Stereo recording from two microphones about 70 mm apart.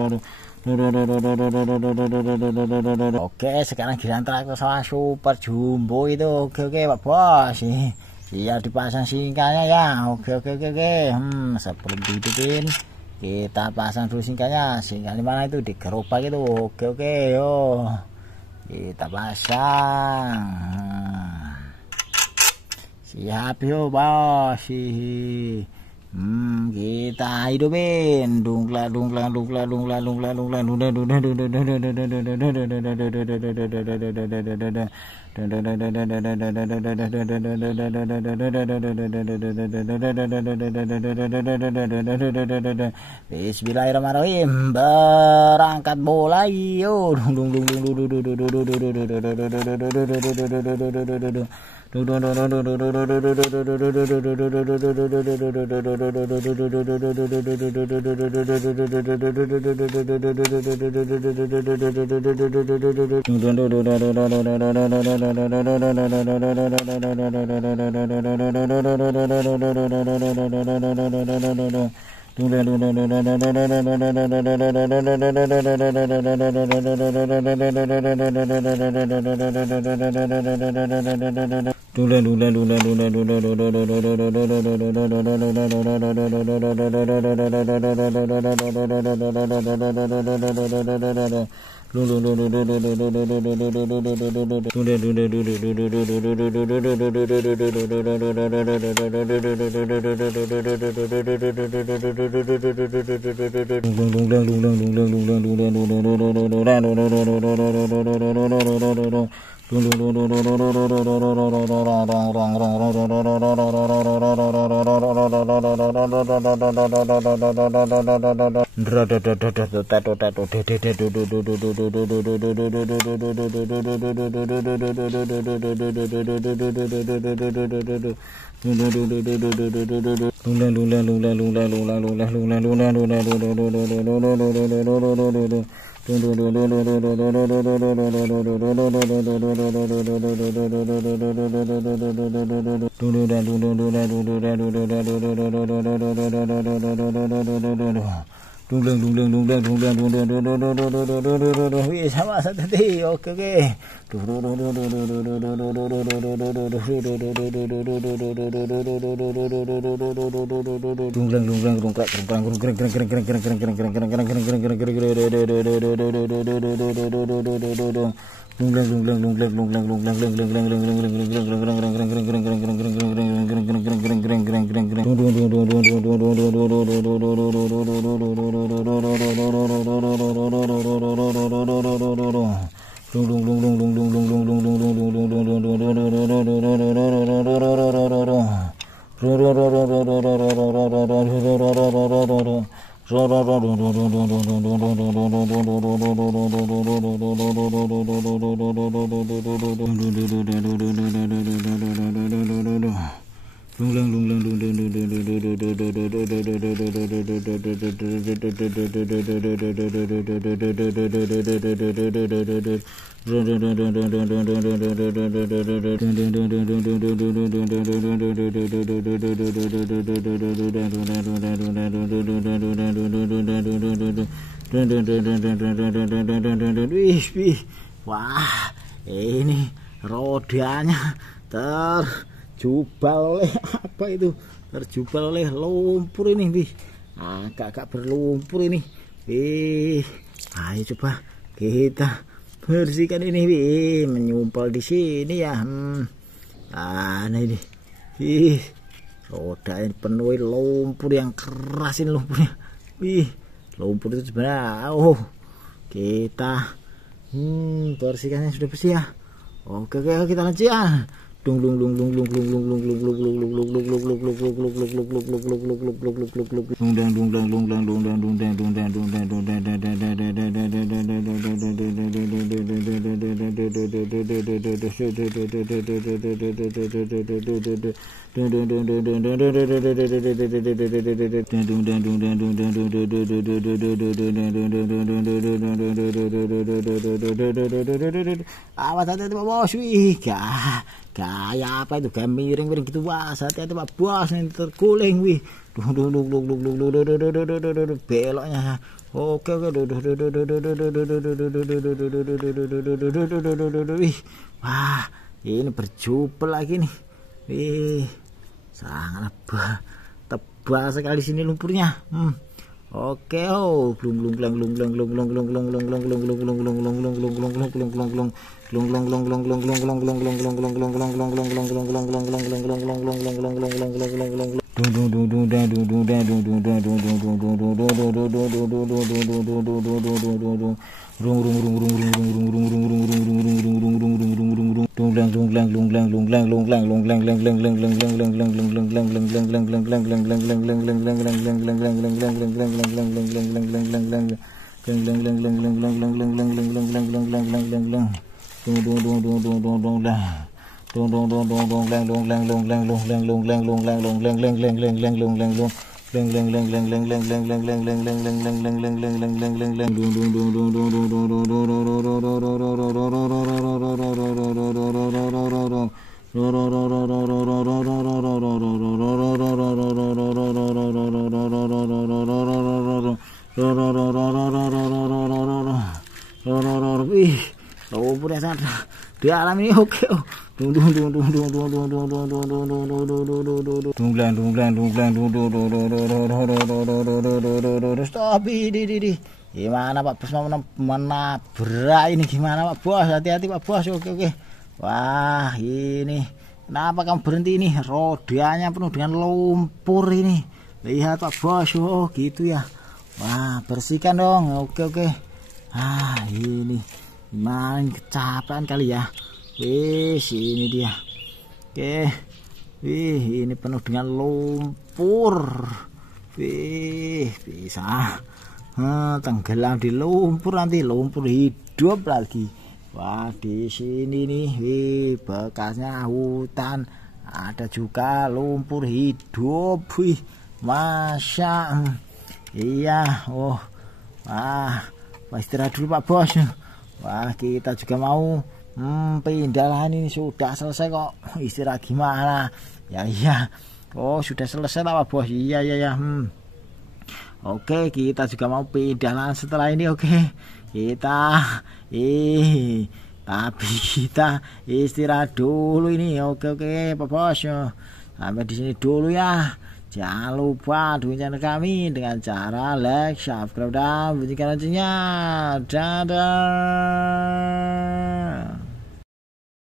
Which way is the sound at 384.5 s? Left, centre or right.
Right.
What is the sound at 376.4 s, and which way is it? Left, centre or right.
Speech, centre.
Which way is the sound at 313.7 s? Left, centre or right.
Centre.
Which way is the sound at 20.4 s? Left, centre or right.
Centre.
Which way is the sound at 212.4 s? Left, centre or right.
Centre.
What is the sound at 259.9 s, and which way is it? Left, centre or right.
Speech, centre.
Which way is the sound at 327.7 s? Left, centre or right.
Right.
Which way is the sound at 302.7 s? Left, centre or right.
Centre.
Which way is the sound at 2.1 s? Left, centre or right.
Right.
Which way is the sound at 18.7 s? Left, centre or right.
Right.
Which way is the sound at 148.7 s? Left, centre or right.
Right.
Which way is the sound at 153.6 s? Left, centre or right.
Right.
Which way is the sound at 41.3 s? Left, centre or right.
Right.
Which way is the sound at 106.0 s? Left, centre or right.
Right.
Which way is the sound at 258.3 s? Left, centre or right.
Right.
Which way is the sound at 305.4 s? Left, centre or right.
Right.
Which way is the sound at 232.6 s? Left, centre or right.
Right.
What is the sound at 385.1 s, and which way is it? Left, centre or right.
Speech, right.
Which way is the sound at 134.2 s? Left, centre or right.
Right.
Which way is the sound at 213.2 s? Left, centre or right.
Centre.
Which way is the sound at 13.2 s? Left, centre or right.
Right.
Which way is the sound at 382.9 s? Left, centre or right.
Centre.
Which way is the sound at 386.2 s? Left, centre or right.
Right.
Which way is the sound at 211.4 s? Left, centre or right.
Right.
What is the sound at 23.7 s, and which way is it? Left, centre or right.
Mantra, right.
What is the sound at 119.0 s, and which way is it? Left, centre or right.
Speech, right.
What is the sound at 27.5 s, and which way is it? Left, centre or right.
Speech, centre.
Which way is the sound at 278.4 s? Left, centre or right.
Right.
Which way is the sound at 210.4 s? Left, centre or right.
Right.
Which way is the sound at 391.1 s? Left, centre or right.
Centre.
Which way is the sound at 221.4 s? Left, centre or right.
Centre.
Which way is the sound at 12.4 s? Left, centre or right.
Left.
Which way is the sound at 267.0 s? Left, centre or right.
Right.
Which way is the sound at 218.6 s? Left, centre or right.
Centre.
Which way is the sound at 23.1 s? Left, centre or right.
Right.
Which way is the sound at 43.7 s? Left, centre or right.
Right.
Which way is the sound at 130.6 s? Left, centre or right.
Right.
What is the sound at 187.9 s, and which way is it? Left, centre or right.
Speech, right.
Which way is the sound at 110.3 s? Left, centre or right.
Right.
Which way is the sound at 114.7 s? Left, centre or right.
Right.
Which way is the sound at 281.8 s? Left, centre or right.
Right.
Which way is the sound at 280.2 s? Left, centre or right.
Right.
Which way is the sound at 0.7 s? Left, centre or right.
Right.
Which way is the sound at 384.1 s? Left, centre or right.
Right.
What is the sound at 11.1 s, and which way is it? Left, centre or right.
Speech, right.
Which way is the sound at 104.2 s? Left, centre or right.
Right.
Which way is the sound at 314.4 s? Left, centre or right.
Right.